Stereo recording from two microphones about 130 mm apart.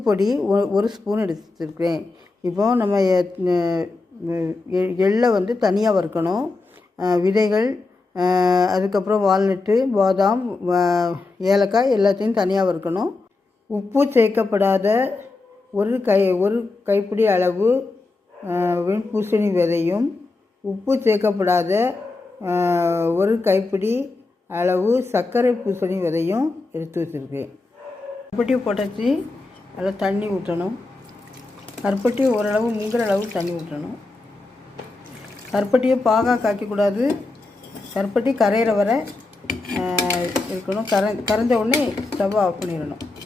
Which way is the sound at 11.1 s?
5° right (ahead or behind).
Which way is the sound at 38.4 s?
Centre (ahead or behind).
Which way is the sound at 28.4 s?
Centre (ahead or behind).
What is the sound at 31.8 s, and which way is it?
Speech, 10° right (ahead or behind).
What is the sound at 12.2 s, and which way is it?
A woman's voice, 35° right (ahead or behind).